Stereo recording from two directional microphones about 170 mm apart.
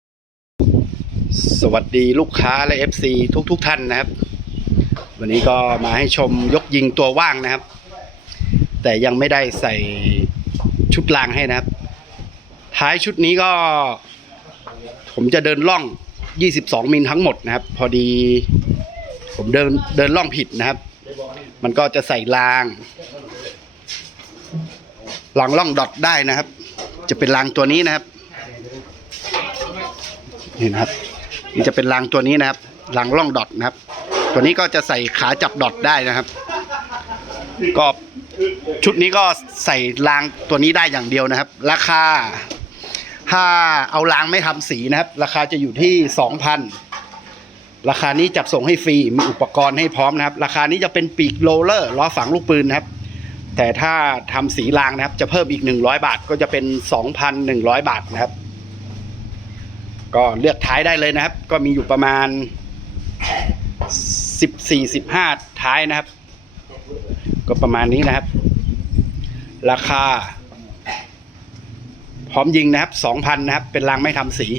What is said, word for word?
สวัสดีลูกค้าและ เอฟ ซี ทุกทุกท่านนะครับวันนี้ก็มาให้ชมยกยิงตัวว่างนะครับแต่ยังไม่ได้ใส่ชุดรางให้นะครับท้ายชุดนี้ก็ผมจะเดินล่องยี่สิบสองมิลทั้งหมดนะครับพอดีผมเดินเดินล่องผิดนะครับมันก็จะใส่รางรางล่องดอทได้นะครับจะเป็นรางตัวนี้นะครับนี่นะครับนี่จะเป็นรางตัวนี้นะครับรางล่องดอทนะครับตัวนี้ก็จะใส่ขาจับดอทได้นะครับก็ชุดนี้ก็ใส่รางตัวนี้ได้อย่างเดียวนะครับราคาถ้าเอารางไม่ทำสีนะครับราคาจะอยู่ที่ สองพัน ราคานี้จัดส่งให้ฟรีมีอุปกรณ์ให้พร้อมนะครับราคานี้จะเป็นปีกโรลเลอร์ล้อฝังลูกปืนนะครับแต่ถ้าทำสีรางนะครับจะเพิ่มอีกหนึ่งร้อยบาทก็จะเป็น สองพันหนึ่งร้อย บาทนะครับก็เลือกท้ายได้เลยนะครับก็มีอยู่ประมาณสิบสี่ สิบห้าท้ายนะครับก็ประมาณนี้นะครับราคาพร้อมยิงนะครับ สองพัน นะครับเป็นรางไม่ทำสี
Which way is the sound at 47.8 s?
5° left (ahead or behind).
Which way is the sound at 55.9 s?
5° left (ahead or behind).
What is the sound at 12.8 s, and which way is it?
Speech, 5° left (ahead or behind).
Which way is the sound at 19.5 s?
5° left (ahead or behind).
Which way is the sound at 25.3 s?
10° left (ahead or behind).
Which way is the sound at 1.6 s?
5° left (ahead or behind).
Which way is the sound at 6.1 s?
5° left (ahead or behind).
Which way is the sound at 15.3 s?
10° left (ahead or behind).